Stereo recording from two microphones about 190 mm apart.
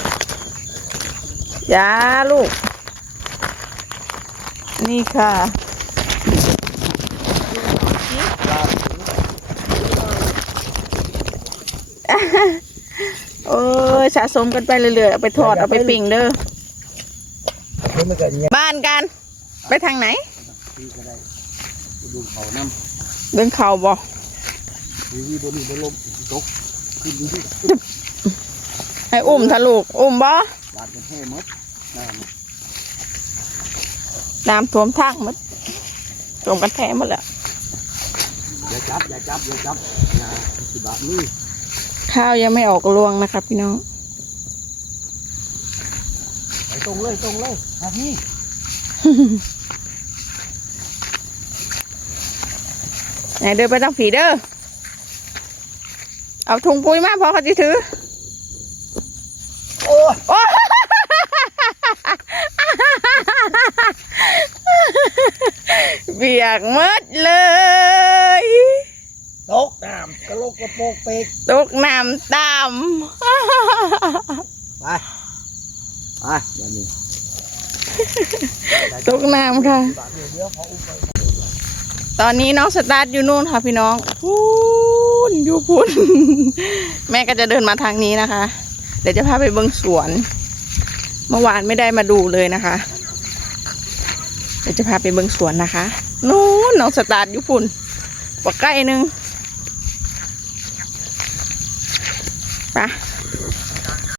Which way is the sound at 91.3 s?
5° right (ahead or behind).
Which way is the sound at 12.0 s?
15° left (ahead or behind).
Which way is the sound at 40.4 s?
50° left (ahead or behind).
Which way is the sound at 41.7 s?
55° left (ahead or behind).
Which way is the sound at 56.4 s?
10° right (ahead or behind).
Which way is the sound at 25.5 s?
50° left (ahead or behind).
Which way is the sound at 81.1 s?
50° left (ahead or behind).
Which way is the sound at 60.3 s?
10° right (ahead or behind).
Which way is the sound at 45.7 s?
55° left (ahead or behind).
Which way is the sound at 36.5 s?
15° right (ahead or behind).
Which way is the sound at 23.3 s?
15° right (ahead or behind).